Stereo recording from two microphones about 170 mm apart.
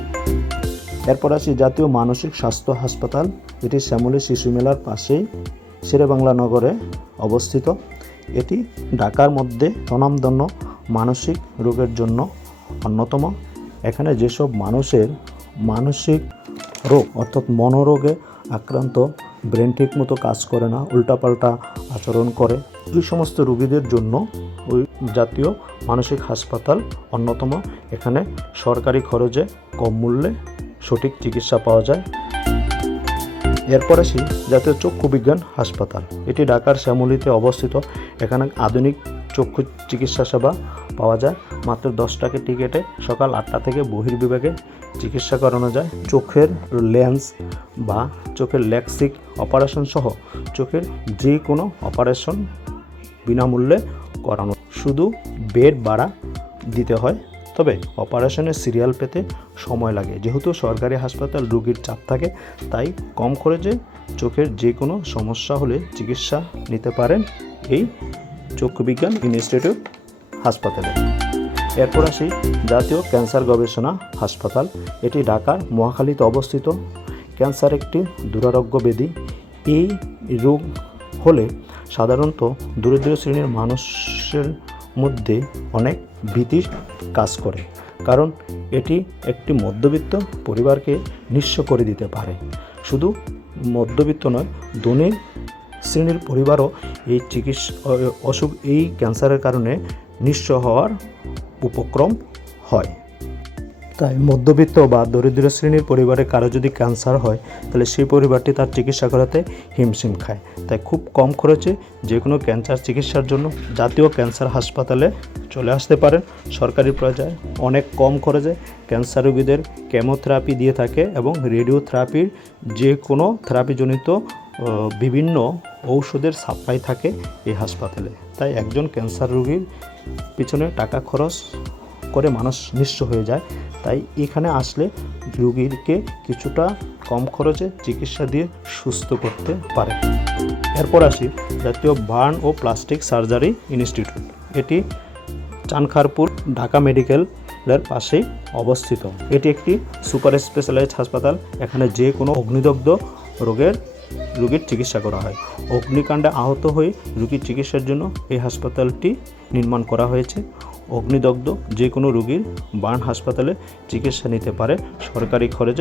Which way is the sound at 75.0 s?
15° right (ahead or behind).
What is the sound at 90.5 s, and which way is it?
Speech, centre (ahead or behind).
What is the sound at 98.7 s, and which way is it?
Speech, 15° right (ahead or behind).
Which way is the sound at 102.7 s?
Centre (ahead or behind).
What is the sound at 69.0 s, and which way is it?
Speech, centre (ahead or behind).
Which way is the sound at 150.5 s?
5° right (ahead or behind).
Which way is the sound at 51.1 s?
15° right (ahead or behind).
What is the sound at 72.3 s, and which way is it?
Speech, centre (ahead or behind).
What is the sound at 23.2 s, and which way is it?
Speech, 15° right (ahead or behind).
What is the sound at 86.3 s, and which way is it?
Speech, 20° right (ahead or behind).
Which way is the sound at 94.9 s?
15° left (ahead or behind).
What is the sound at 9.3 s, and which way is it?
Speech, centre (ahead or behind).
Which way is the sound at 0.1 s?
Centre (ahead or behind).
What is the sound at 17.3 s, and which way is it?
Speech, 20° right (ahead or behind).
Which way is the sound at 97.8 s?
Centre (ahead or behind).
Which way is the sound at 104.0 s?
5° left (ahead or behind).